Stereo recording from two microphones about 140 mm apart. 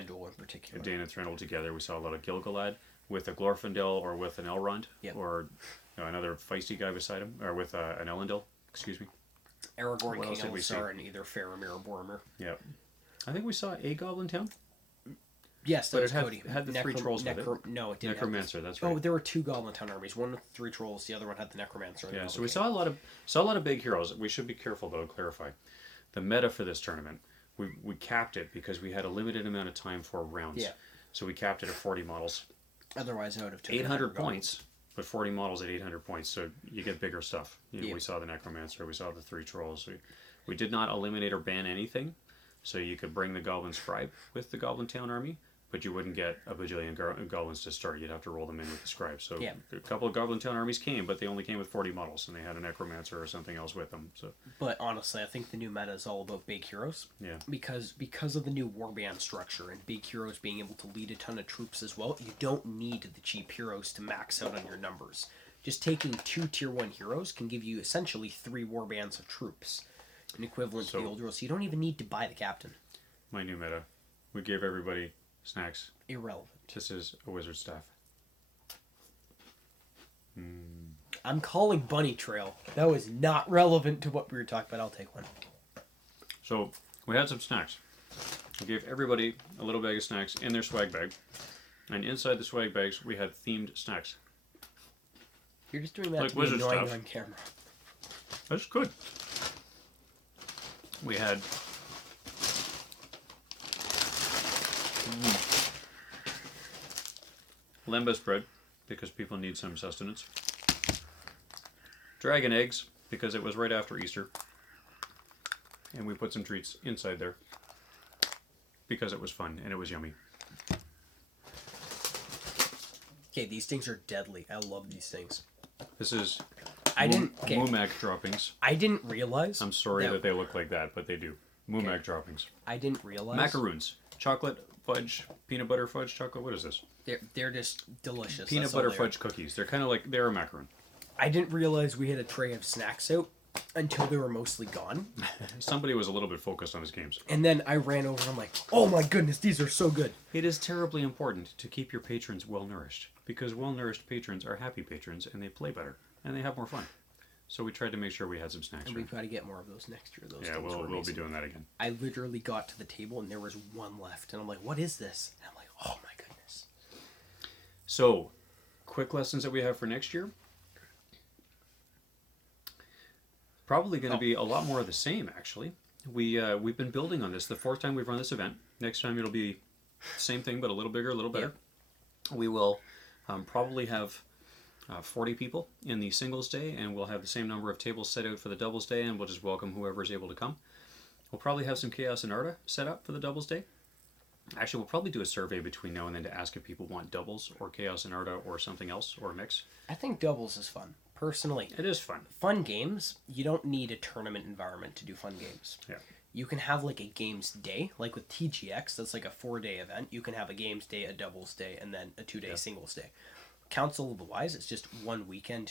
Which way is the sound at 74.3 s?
15° left (ahead or behind).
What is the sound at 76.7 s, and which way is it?
Speech, 10° left (ahead or behind).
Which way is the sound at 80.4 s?
10° left (ahead or behind).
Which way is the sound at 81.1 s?
10° right (ahead or behind).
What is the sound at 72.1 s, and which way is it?
Speech, 10° right (ahead or behind).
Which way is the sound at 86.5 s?
20° left (ahead or behind).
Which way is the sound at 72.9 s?
20° left (ahead or behind).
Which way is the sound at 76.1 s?
5° right (ahead or behind).